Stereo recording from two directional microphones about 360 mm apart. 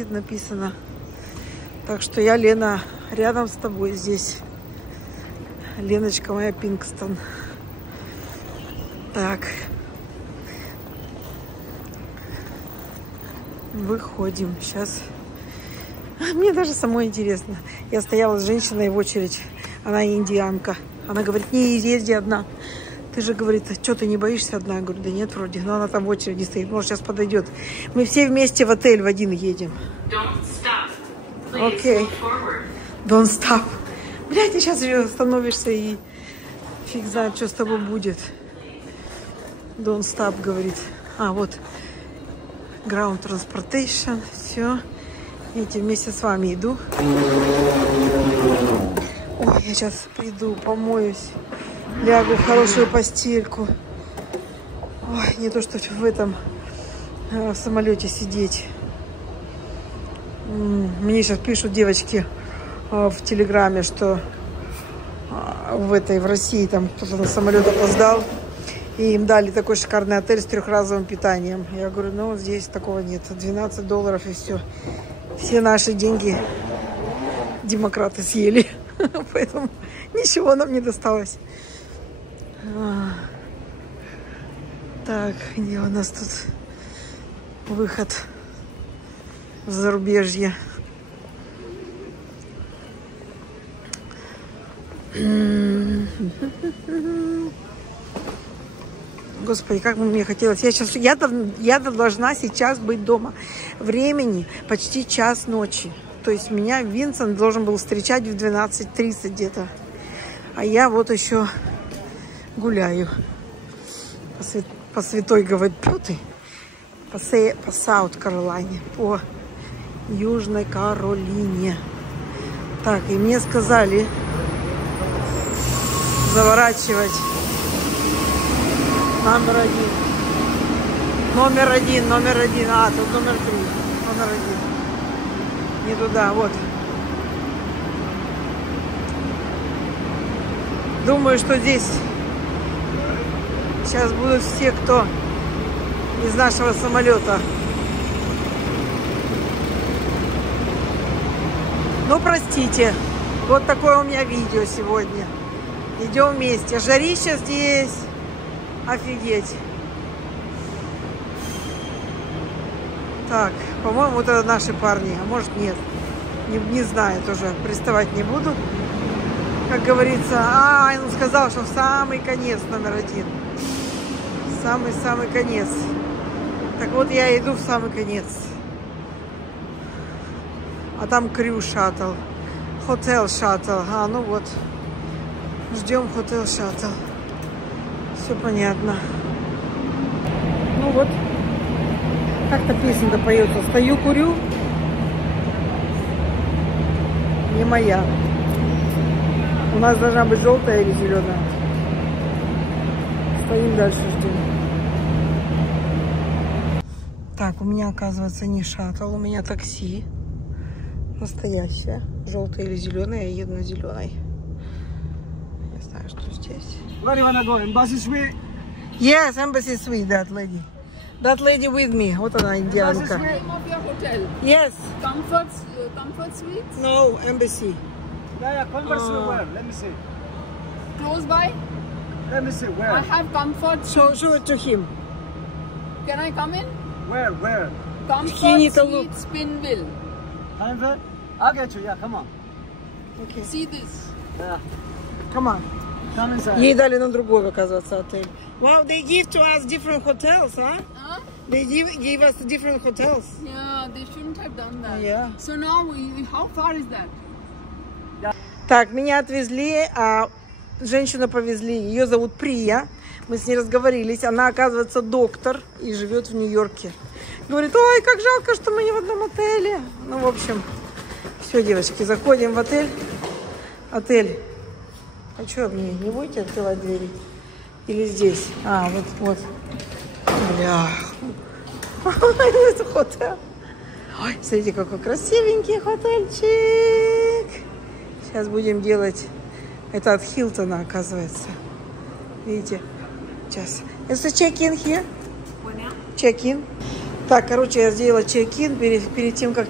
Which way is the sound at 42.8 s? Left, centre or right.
Centre.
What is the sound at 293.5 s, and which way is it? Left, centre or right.
A woman's voice, centre.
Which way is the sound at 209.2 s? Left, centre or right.
Centre.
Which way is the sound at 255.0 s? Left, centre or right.
Centre.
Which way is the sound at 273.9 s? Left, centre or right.
Centre.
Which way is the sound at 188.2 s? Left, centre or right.
Centre.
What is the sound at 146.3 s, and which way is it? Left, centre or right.
Speech, centre.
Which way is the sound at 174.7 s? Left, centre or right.
Centre.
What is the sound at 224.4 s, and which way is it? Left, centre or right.
Speech, centre.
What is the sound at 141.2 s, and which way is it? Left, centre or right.
Speech, centre.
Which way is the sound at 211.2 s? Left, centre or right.
Centre.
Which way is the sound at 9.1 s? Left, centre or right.
Centre.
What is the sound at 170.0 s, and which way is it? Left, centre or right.
Speech, centre.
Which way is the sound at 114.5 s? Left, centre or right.
Centre.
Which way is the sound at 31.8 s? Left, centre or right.
Centre.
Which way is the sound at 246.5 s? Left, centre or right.
Centre.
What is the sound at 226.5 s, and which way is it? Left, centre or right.
Speech, centre.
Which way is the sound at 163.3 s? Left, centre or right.
Centre.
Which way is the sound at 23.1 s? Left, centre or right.
Centre.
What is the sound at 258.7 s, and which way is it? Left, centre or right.
Speech, centre.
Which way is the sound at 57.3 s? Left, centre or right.
Centre.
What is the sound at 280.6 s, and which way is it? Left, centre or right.
A woman's voice, centre.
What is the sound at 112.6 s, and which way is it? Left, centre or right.
Speech, centre.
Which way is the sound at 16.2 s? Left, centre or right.
Centre.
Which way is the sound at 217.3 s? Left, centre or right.
Right.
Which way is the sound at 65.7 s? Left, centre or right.
Centre.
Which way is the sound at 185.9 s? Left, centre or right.
Centre.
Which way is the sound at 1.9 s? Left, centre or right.
Centre.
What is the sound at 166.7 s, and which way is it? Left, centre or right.
Speech, centre.